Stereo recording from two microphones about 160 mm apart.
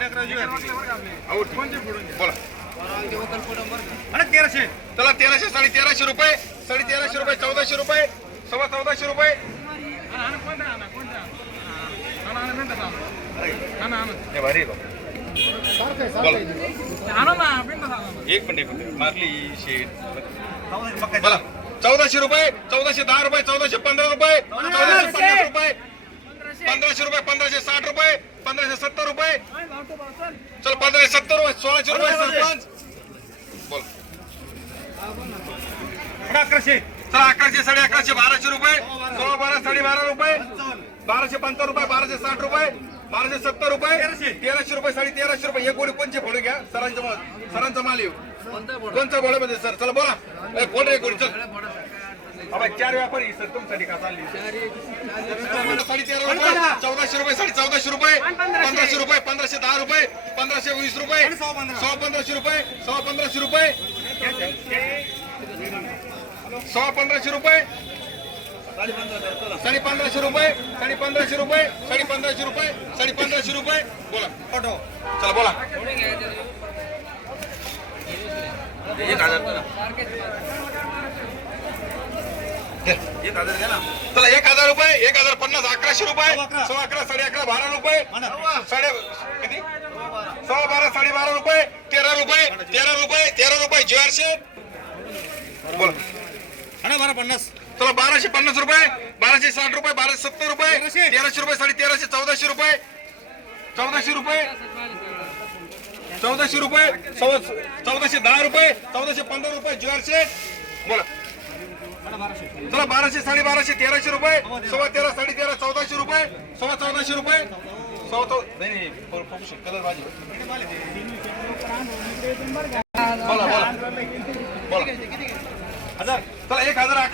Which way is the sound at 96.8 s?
75° left (ahead or behind).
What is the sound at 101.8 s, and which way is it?
A man's voice, 30° left (ahead or behind).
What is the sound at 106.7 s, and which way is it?
A man's voice, 30° left (ahead or behind).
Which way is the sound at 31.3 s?
30° left (ahead or behind).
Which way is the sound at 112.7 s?
10° left (ahead or behind).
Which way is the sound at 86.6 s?
20° left (ahead or behind).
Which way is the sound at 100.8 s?
70° left (ahead or behind).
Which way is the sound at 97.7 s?
25° left (ahead or behind).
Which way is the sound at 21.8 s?
35° left (ahead or behind).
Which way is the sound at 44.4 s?
15° left (ahead or behind).